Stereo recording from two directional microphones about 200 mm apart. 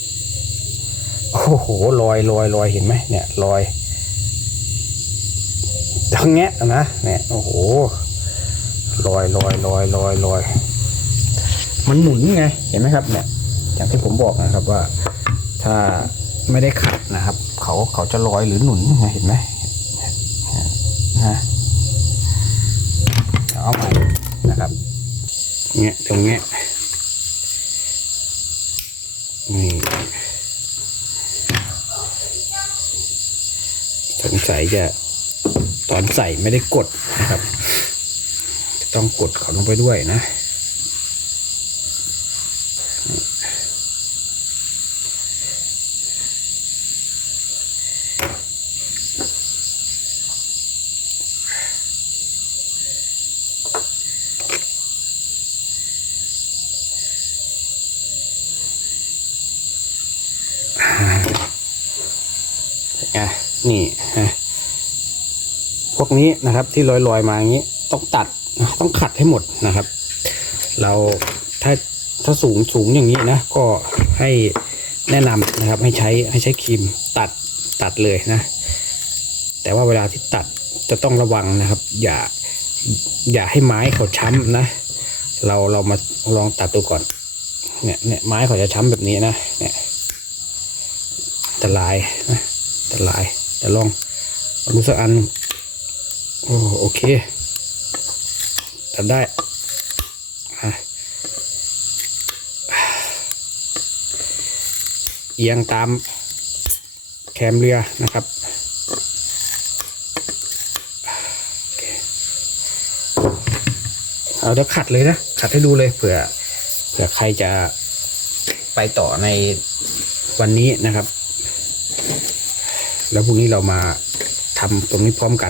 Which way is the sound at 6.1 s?
Centre (ahead or behind).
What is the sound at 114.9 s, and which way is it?
Cricket, 60° right (ahead or behind).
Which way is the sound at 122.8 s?
45° right (ahead or behind).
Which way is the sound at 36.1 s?
35° right (ahead or behind).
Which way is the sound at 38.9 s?
55° right (ahead or behind).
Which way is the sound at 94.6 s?
45° right (ahead or behind).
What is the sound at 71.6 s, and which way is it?
Cricket, 45° right (ahead or behind).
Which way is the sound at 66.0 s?
15° right (ahead or behind).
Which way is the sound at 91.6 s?
45° right (ahead or behind).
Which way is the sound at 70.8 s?
55° right (ahead or behind).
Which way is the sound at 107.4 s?
45° right (ahead or behind).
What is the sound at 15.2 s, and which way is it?
Cricket, 75° right (ahead or behind).